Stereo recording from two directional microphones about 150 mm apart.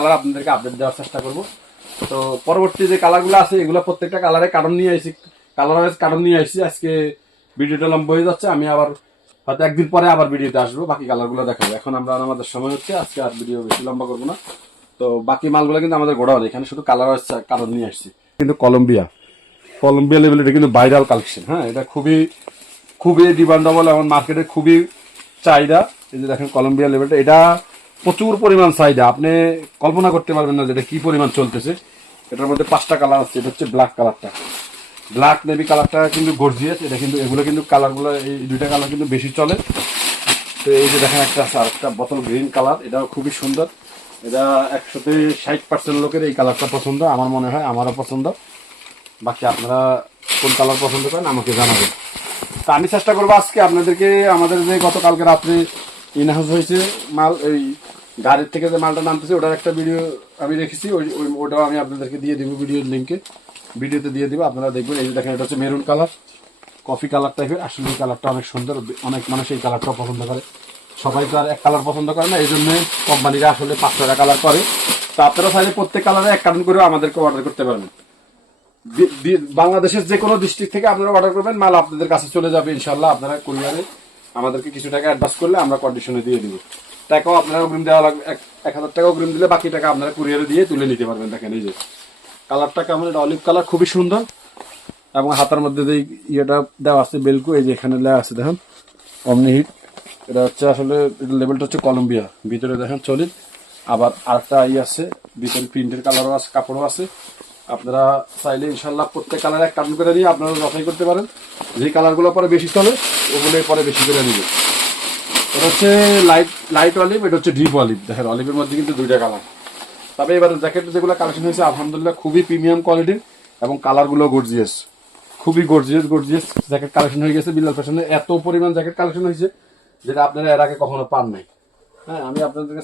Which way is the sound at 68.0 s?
10° right (ahead or behind).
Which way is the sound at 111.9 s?
10° right (ahead or behind).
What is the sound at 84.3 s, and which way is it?
Speech, 10° left (ahead or behind).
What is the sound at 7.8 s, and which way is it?
A man's voice, 40° left (ahead or behind).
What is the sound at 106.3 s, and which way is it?
Speech, 10° right (ahead or behind).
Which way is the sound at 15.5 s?
30° left (ahead or behind).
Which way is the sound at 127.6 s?
20° left (ahead or behind).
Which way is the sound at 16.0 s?
15° left (ahead or behind).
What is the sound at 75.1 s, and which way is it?
Speech, 20° left (ahead or behind).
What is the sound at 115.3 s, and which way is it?
Speech, centre (ahead or behind).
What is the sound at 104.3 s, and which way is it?
Speech, 15° right (ahead or behind).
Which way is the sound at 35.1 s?
15° right (ahead or behind).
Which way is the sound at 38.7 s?
10° right (ahead or behind).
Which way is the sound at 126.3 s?
15° right (ahead or behind).